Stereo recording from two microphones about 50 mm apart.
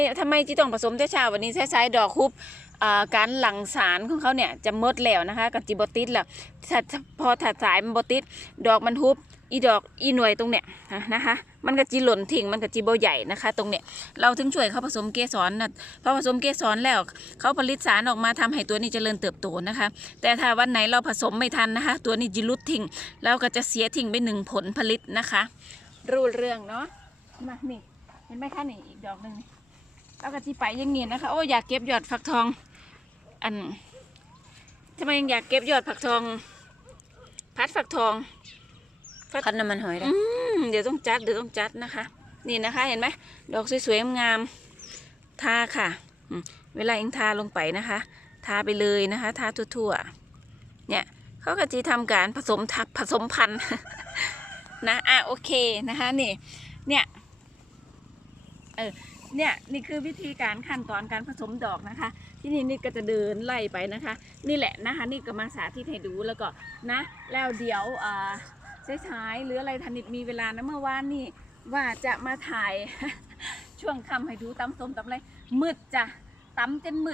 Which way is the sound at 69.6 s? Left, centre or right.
Right.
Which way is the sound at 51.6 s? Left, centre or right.
Right.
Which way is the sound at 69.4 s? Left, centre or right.
Right.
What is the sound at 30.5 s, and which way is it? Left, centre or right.
Speech, centre.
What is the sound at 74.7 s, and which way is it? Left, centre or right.
Speech, right.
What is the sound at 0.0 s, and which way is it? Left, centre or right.
Speech, right.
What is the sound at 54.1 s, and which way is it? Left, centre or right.
Crowing, right.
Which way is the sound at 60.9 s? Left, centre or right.
Right.